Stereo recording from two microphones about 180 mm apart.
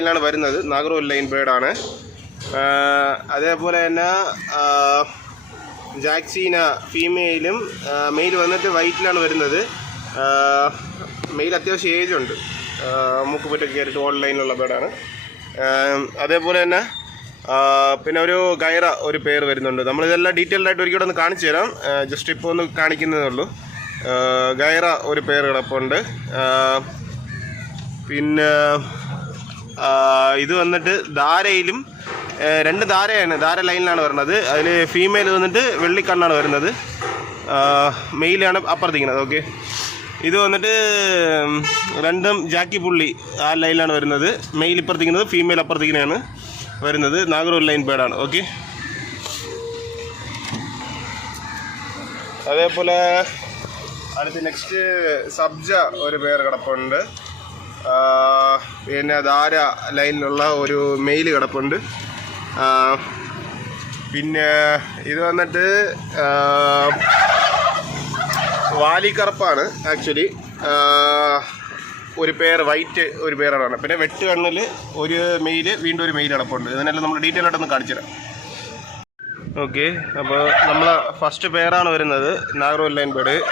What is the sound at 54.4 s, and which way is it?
Speech, 30° left (ahead or behind).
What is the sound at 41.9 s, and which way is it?
A man's voice, 10° left (ahead or behind).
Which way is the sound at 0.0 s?
Centre (ahead or behind).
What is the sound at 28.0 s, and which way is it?
A man's voice, centre (ahead or behind).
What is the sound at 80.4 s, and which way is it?
Fowl, 25° left (ahead or behind).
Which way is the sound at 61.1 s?
Centre (ahead or behind).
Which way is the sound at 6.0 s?
15° left (ahead or behind).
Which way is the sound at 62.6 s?
Centre (ahead or behind).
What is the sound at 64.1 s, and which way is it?
Speech, 10° right (ahead or behind).